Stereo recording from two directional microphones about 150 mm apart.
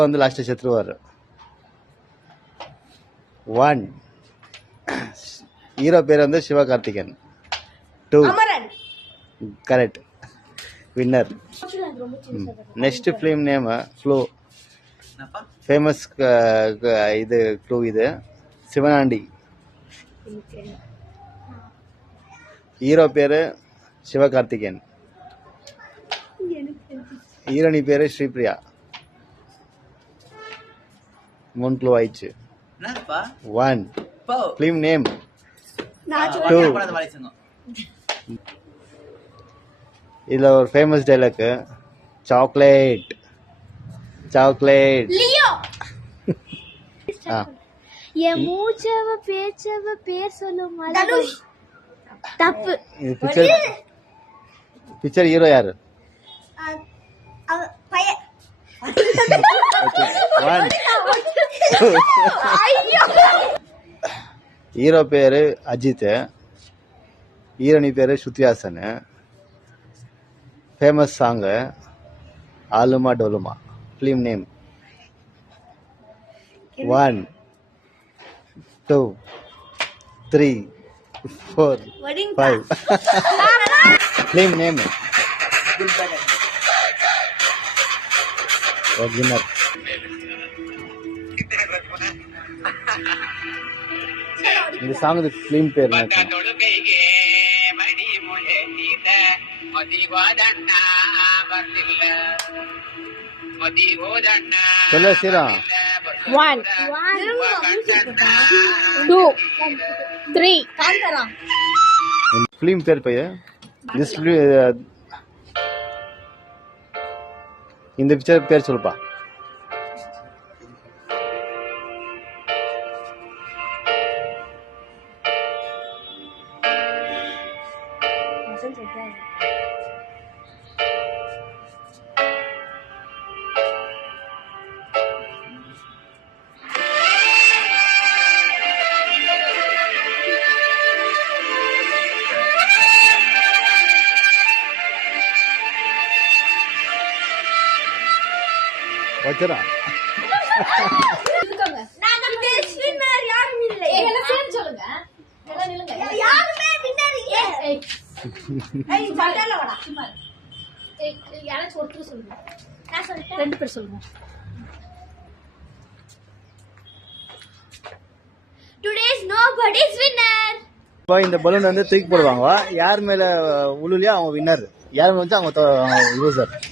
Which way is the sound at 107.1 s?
Centre (ahead or behind).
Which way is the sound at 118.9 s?
20° right (ahead or behind).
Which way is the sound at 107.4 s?
30° left (ahead or behind).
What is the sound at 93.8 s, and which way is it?
Music, 40° left (ahead or behind).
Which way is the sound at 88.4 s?
35° right (ahead or behind).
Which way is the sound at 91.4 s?
60° right (ahead or behind).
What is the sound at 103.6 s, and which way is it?
A woman's voice, 35° left (ahead or behind).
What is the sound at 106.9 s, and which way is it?
Speech, 15° left (ahead or behind).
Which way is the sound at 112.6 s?
Centre (ahead or behind).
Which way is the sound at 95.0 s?
10° left (ahead or behind).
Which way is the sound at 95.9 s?
45° left (ahead or behind).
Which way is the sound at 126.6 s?
50° right (ahead or behind).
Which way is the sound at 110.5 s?
Centre (ahead or behind).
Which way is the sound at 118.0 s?
Centre (ahead or behind).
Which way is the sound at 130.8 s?
50° right (ahead or behind).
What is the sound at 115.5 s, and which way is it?
Music, 30° right (ahead or behind).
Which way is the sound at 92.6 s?
90° right.